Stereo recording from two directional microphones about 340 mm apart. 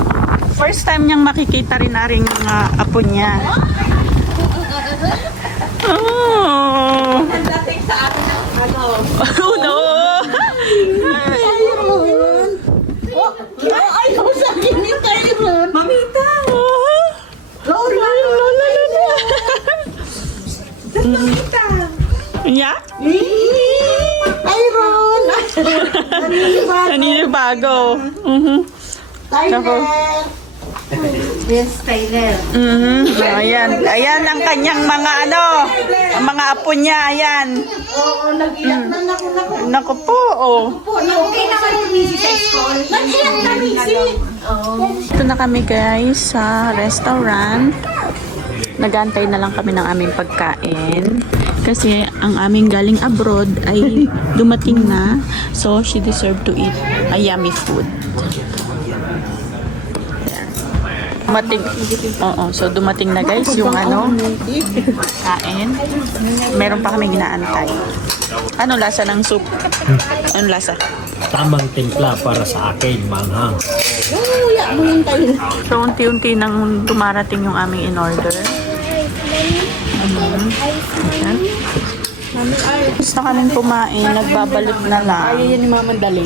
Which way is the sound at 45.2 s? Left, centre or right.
Centre.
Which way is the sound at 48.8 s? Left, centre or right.
Centre.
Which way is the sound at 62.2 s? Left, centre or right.
Centre.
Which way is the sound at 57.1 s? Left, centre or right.
Centre.